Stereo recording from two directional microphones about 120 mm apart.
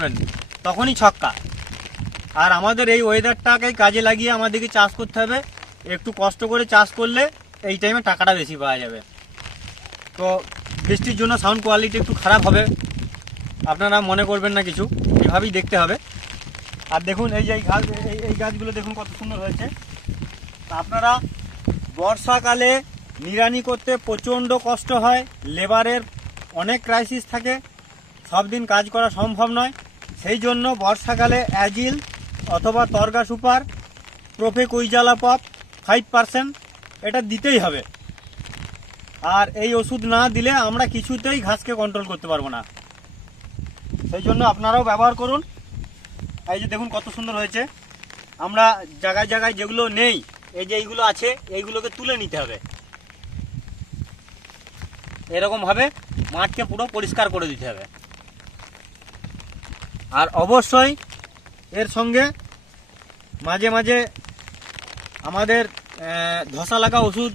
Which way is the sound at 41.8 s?
10° left (ahead or behind).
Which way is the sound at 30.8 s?
25° left (ahead or behind).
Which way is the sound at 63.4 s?
5° left (ahead or behind).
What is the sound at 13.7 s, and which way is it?
A man's voice, centre (ahead or behind).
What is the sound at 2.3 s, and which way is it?
A man's voice, centre (ahead or behind).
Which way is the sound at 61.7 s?
10° left (ahead or behind).